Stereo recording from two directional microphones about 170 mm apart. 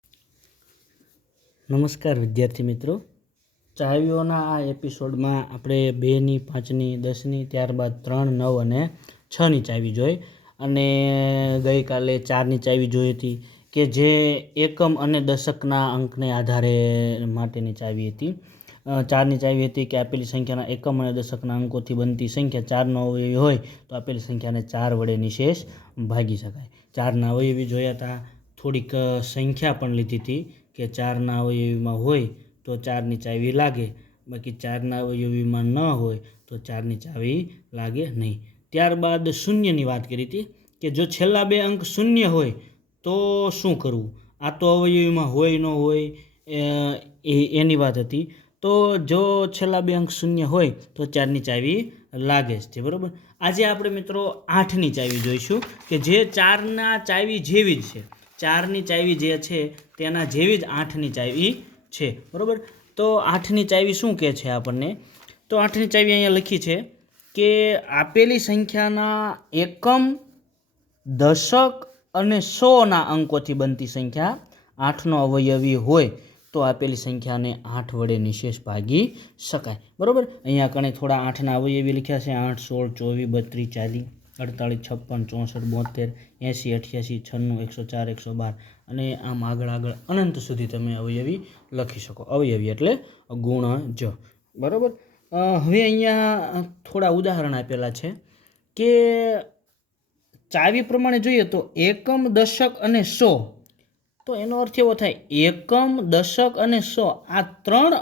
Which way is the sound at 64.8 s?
35° left (ahead or behind).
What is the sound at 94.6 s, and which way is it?
Speech, 65° left (ahead or behind).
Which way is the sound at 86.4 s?
45° left (ahead or behind).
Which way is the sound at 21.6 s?
25° left (ahead or behind).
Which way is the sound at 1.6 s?
35° left (ahead or behind).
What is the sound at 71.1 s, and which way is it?
Speech, 20° left (ahead or behind).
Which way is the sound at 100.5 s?
45° left (ahead or behind).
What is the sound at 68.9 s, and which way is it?
Speech, 30° left (ahead or behind).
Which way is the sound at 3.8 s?
45° left (ahead or behind).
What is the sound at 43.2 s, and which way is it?
Speech, 45° left (ahead or behind).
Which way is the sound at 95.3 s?
50° left (ahead or behind).